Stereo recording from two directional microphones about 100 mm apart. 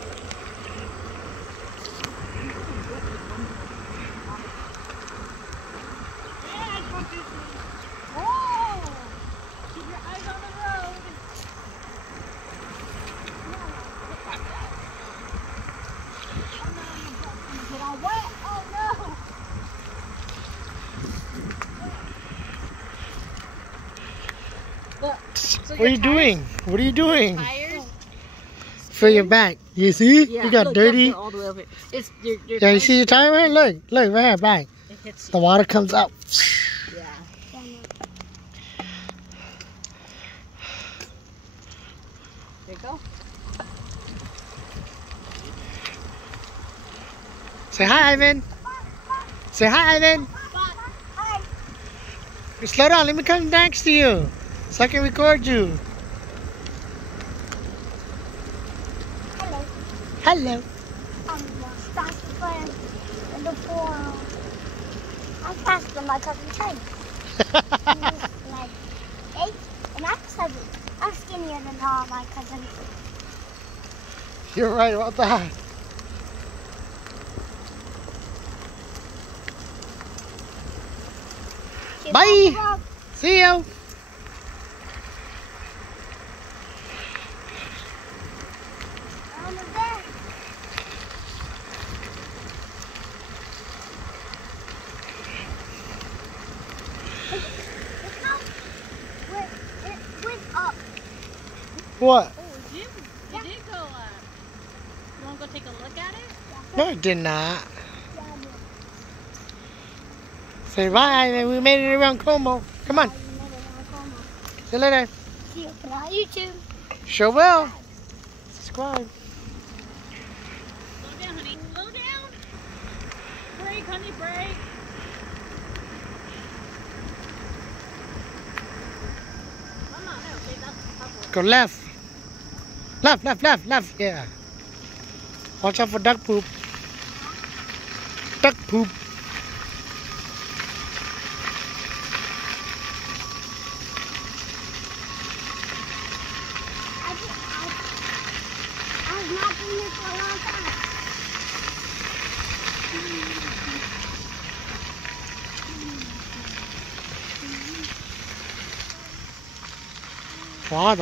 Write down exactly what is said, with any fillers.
So what are you tires? doing? What are you doing? Tires? For your back. You see? Yeah, you got look, dirty. All the way over. It's, your, your yeah, you see your tire right? Look, look, right here, back. It hits you. The water comes out. Yeah. There you go. Say hi, Ivan. Say hi, Ivan. Hi. Slow down. Let me come next to you. So I can record you. Hello. Hello. I'm fast friend in the forum. I'm faster than my cousin Chase. He's like eight and I'm seven. I'm skinnier than all my cousins. You're right about that. Bye. See you. What? Oh, it did, it yeah. did go up. You want to go take a look at it? No, it did not. Say bye, and we made it around Como. Come on. See you later. See you on YouTube. Sure will. Subscribe. Slow down, honey. Slow down. Brake, honey, brake. Come on, okay, that's the Go left. Left, left, left, left, yeah. Watch out for duck poop. Duck poop. I just, I, I've not been here for a long time. Wow,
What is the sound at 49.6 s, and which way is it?
Speech, 30° left (ahead or behind).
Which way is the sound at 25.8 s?
15° left (ahead or behind).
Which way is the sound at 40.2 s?
25° left (ahead or behind).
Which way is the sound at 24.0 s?
20° left (ahead or behind).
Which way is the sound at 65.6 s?
Centre (ahead or behind).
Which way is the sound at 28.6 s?
30° left (ahead or behind).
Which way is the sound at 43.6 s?
55° right (ahead or behind).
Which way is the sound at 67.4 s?
5° right (ahead or behind).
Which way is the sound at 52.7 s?
25° left (ahead or behind).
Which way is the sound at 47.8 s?
20° left (ahead or behind).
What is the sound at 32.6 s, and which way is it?
Speech, 45° left (ahead or behind).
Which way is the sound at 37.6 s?
60° right (ahead or behind).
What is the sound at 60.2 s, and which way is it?
Speech, 15° right (ahead or behind).